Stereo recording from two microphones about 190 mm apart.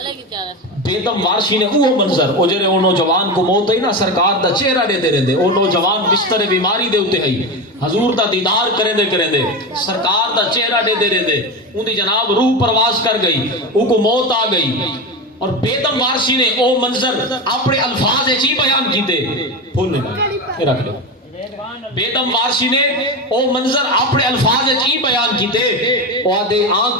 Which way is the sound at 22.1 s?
25° left (ahead or behind).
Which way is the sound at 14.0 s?
25° left (ahead or behind).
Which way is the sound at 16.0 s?
25° left (ahead or behind).